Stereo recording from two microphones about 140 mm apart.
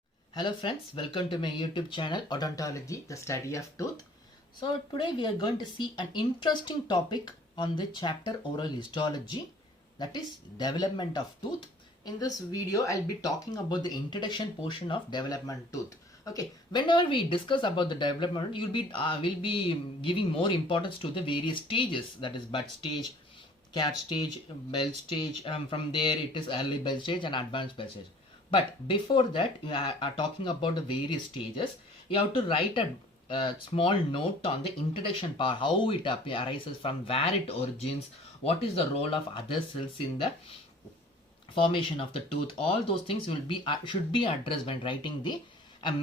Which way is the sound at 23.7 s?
35° left (ahead or behind).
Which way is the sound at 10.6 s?
30° left (ahead or behind).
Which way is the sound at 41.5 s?
35° left (ahead or behind).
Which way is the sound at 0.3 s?
35° left (ahead or behind).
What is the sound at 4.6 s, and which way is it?
Speech, 35° left (ahead or behind).